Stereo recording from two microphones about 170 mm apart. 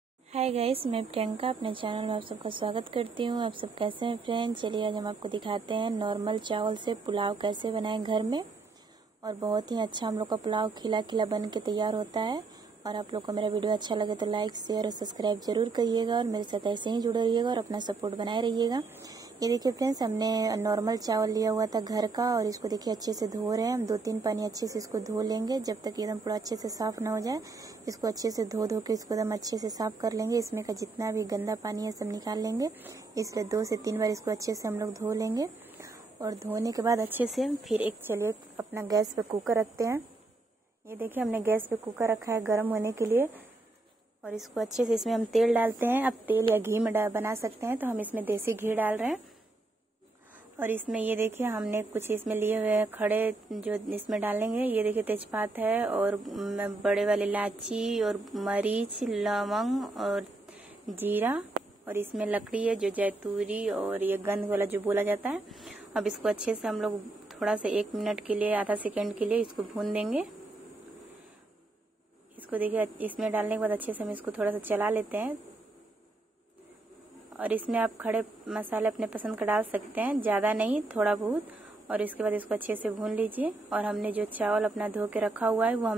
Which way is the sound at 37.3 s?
Centre (ahead or behind).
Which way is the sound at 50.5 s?
10° right (ahead or behind).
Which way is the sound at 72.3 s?
10° right (ahead or behind).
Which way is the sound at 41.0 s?
10° right (ahead or behind).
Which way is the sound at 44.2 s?
Centre (ahead or behind).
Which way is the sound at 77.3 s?
10° right (ahead or behind).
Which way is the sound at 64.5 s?
10° right (ahead or behind).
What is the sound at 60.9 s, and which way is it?
A woman's voice, 10° right (ahead or behind).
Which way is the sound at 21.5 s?
20° right (ahead or behind).